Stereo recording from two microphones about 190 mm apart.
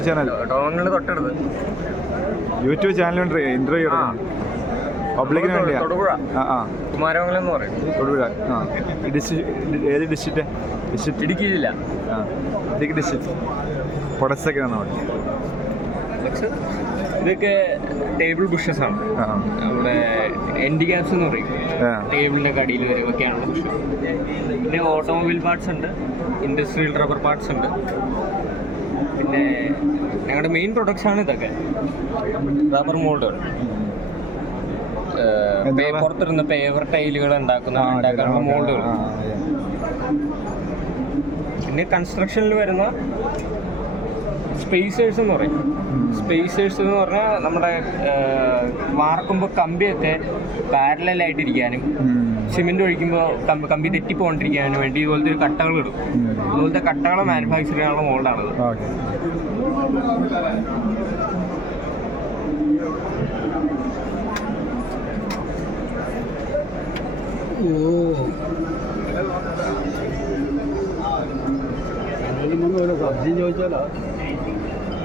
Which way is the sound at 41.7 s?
65° right (ahead or behind).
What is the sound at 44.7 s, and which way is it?
Speech, 55° right (ahead or behind).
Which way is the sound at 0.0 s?
5° right (ahead or behind).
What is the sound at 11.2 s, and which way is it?
A man's voice, 20° right (ahead or behind).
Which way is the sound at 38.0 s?
65° right (ahead or behind).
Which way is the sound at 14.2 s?
10° right (ahead or behind).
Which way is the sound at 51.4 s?
60° right (ahead or behind).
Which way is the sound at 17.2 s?
65° right (ahead or behind).